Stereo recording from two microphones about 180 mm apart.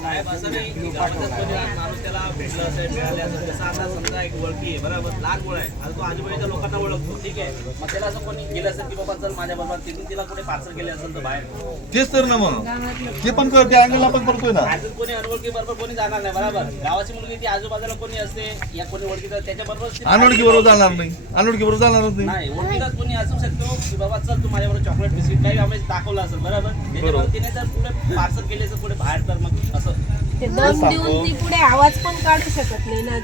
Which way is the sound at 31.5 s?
30° right (ahead or behind).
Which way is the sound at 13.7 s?
30° left (ahead or behind).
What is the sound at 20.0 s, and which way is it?
A man's voice, 90° left.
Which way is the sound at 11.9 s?
90° left.